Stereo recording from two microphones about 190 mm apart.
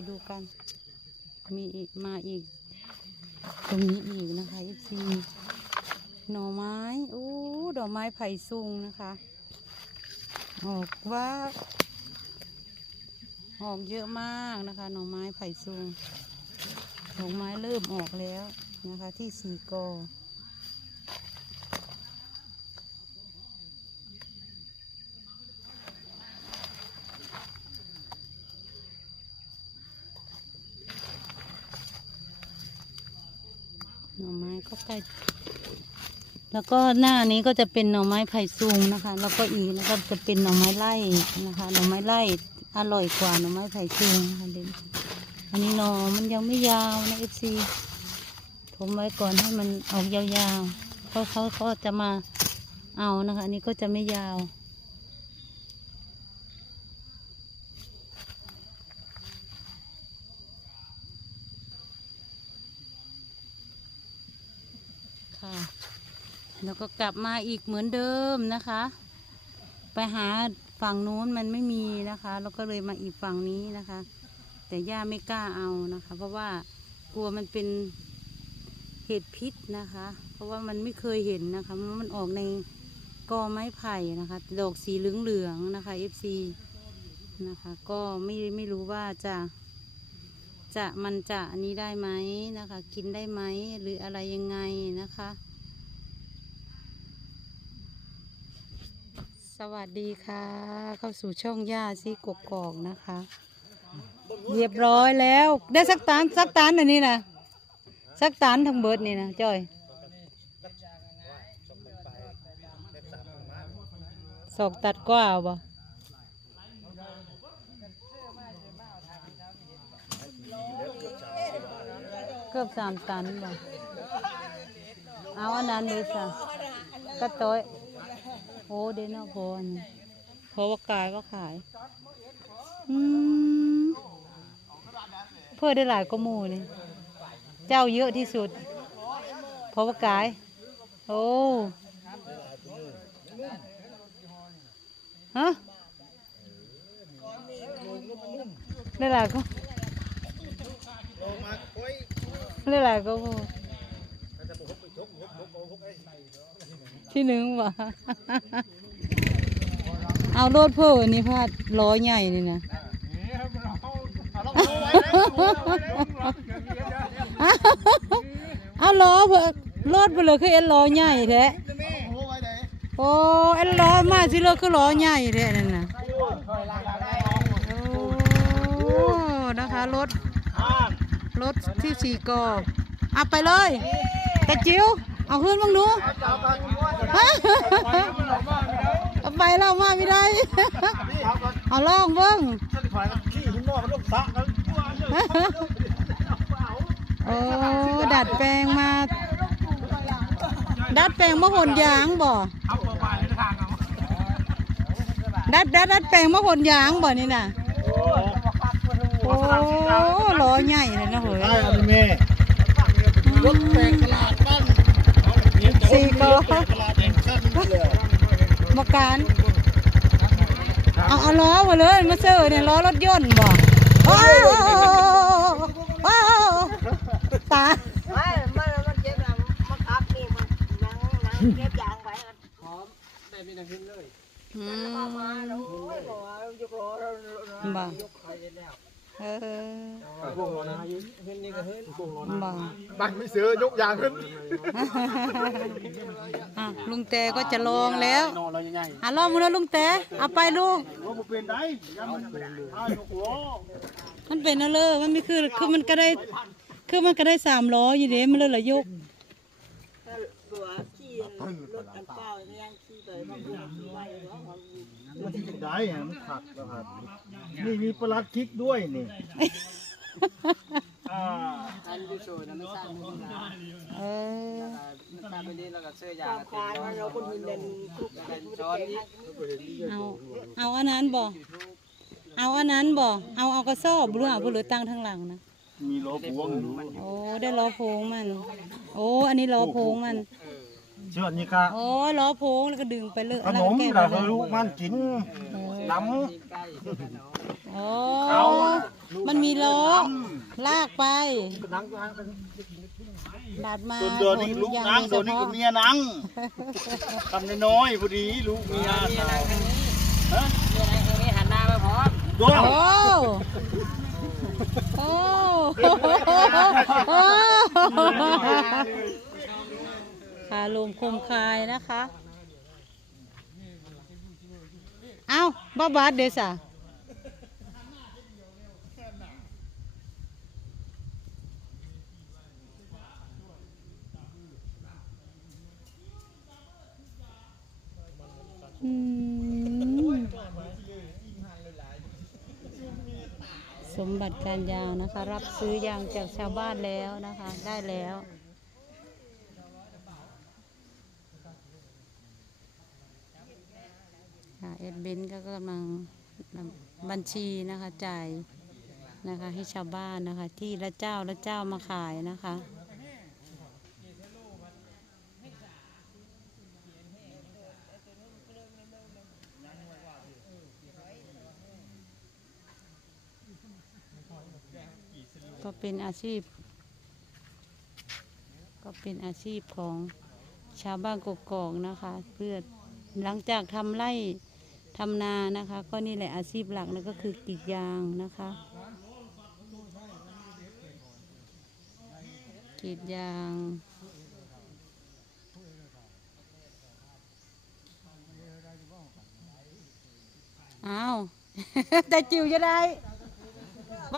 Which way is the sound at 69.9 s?
10° right (ahead or behind).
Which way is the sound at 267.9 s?
10° left (ahead or behind).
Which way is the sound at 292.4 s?
40° right (ahead or behind).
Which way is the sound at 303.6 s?
20° right (ahead or behind).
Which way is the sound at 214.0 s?
65° right (ahead or behind).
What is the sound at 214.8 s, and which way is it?
Vehicle, 5° right (ahead or behind).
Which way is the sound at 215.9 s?
15° right (ahead or behind).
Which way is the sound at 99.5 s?
Centre (ahead or behind).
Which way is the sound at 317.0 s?
25° right (ahead or behind).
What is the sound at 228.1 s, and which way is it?
Vehicle, 10° left (ahead or behind).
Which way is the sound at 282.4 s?
30° right (ahead or behind).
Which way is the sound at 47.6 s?
15° left (ahead or behind).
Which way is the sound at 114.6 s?
30° right (ahead or behind).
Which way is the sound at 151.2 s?
50° left (ahead or behind).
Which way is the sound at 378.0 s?
5° left (ahead or behind).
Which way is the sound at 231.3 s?
Centre (ahead or behind).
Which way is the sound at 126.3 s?
30° left (ahead or behind).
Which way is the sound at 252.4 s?
10° right (ahead or behind).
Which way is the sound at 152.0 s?
20° left (ahead or behind).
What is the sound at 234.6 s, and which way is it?
Speech, centre (ahead or behind).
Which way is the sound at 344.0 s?
30° right (ahead or behind).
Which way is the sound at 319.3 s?
55° left (ahead or behind).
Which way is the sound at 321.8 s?
20° right (ahead or behind).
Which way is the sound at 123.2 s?
20° left (ahead or behind).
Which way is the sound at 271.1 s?
Centre (ahead or behind).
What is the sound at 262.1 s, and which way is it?
Speech, 30° right (ahead or behind).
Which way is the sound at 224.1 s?
10° right (ahead or behind).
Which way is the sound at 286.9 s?
35° right (ahead or behind).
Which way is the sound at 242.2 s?
15° right (ahead or behind).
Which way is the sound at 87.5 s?
5° right (ahead or behind).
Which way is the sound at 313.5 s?
15° right (ahead or behind).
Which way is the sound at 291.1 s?
5° left (ahead or behind).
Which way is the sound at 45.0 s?
Centre (ahead or behind).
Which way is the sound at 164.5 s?
20° right (ahead or behind).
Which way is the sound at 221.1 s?
15° right (ahead or behind).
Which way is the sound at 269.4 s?
35° right (ahead or behind).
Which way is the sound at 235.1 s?
20° right (ahead or behind).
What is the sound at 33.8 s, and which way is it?
Cricket, centre (ahead or behind).